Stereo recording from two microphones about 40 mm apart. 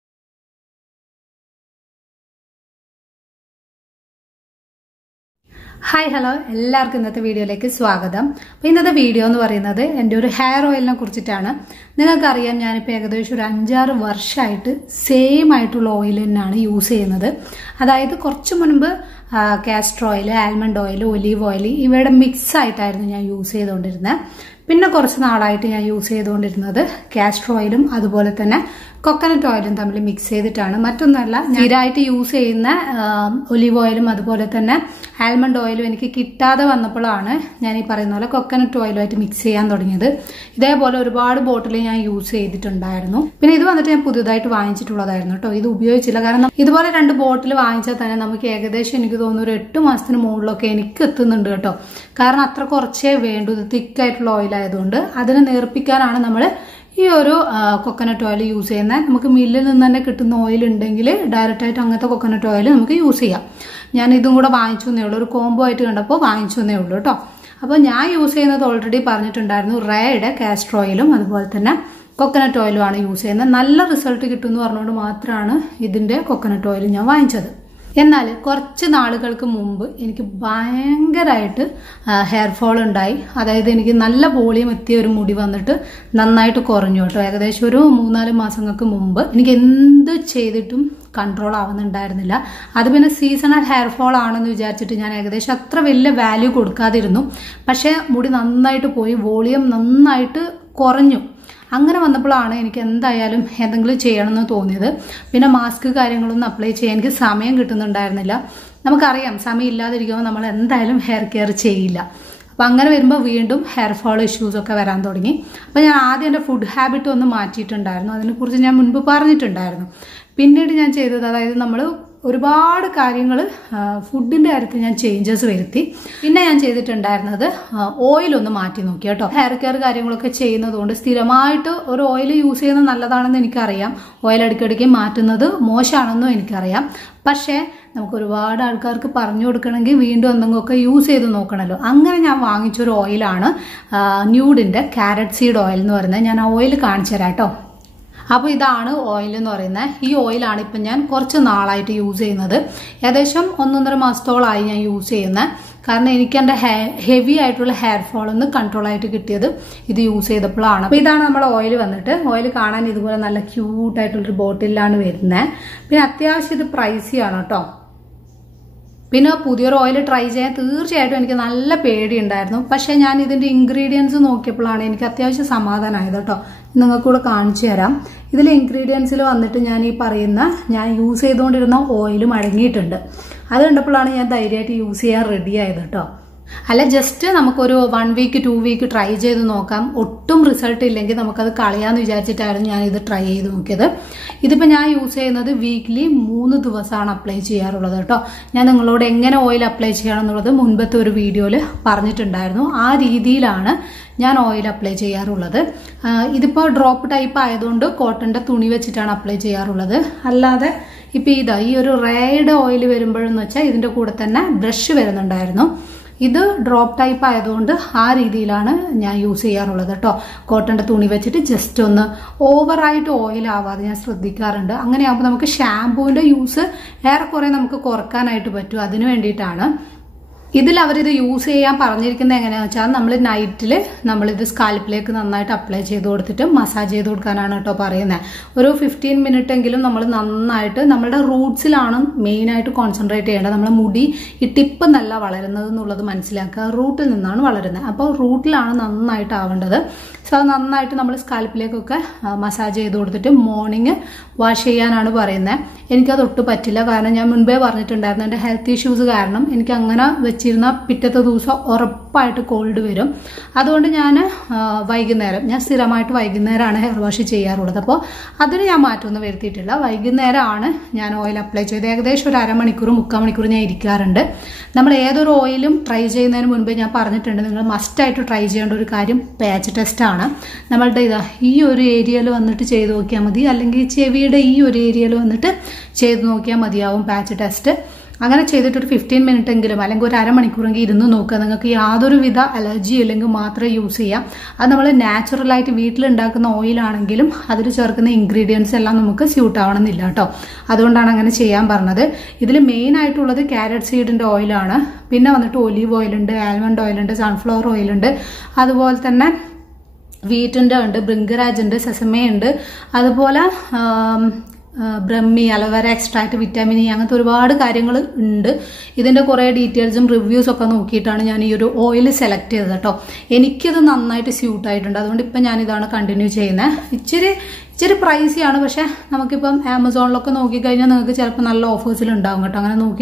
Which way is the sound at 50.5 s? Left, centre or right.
Centre.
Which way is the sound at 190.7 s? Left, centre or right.
Left.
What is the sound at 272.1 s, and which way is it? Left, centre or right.
A woman's voice, left.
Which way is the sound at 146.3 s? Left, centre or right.
Left.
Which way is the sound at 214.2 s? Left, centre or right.
Left.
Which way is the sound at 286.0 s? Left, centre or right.
Centre.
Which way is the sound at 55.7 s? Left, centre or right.
Left.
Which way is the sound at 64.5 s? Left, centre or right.
Centre.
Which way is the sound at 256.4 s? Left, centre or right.
Centre.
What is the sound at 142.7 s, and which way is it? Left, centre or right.
A woman's voice, left.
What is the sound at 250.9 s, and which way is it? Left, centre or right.
A woman's voice, left.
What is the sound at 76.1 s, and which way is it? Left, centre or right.
A woman's voice, left.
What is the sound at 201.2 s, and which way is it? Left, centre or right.
A woman's voice, left.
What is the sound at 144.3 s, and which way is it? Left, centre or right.
A woman's voice, left.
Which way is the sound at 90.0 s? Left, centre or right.
Left.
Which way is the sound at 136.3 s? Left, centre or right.
Centre.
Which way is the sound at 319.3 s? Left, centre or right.
Left.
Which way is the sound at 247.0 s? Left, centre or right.
Centre.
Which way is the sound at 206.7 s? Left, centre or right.
Left.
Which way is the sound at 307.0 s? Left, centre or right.
Centre.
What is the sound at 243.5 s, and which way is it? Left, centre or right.
A woman's voice, left.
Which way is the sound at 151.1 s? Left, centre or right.
Left.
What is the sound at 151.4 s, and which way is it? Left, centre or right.
A woman's voice, left.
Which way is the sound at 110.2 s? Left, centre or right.
Left.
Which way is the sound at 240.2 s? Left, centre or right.
Left.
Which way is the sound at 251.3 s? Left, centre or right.
Centre.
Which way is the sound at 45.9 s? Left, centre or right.
Left.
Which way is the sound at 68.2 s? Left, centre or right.
Left.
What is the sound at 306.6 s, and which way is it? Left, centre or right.
A woman's voice, left.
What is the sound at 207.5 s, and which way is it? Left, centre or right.
A woman's voice, left.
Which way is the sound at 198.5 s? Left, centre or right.
Left.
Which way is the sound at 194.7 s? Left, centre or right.
Left.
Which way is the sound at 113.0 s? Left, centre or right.
Left.